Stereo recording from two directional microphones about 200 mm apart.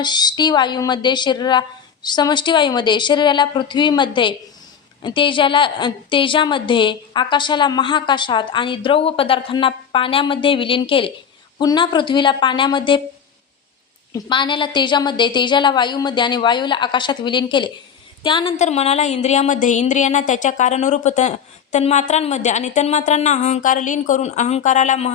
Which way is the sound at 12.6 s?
25° left (ahead or behind).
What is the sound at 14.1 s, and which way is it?
A woman's voice, 25° left (ahead or behind).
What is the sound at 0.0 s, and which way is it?
A woman's voice, 20° left (ahead or behind).